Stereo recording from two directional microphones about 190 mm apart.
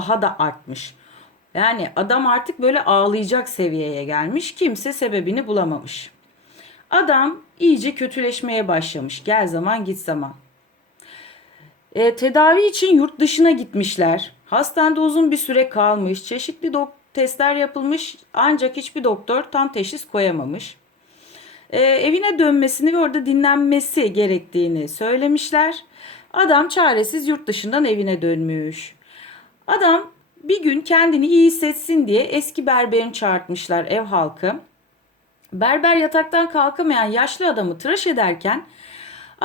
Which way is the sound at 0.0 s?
35° left (ahead or behind).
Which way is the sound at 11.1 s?
30° left (ahead or behind).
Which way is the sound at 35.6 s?
35° left (ahead or behind).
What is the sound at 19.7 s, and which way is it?
Speech, 30° left (ahead or behind).